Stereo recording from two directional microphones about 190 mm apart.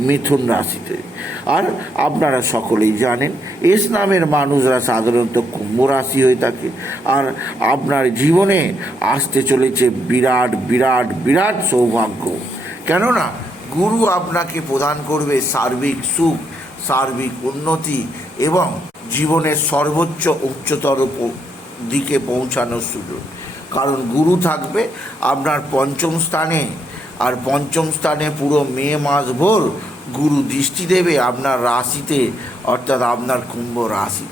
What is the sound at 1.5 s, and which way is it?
A man's voice, 5° right (ahead or behind).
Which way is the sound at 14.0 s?
15° left (ahead or behind).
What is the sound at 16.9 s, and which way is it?
A man's voice, 10° left (ahead or behind).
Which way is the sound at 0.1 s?
10° right (ahead or behind).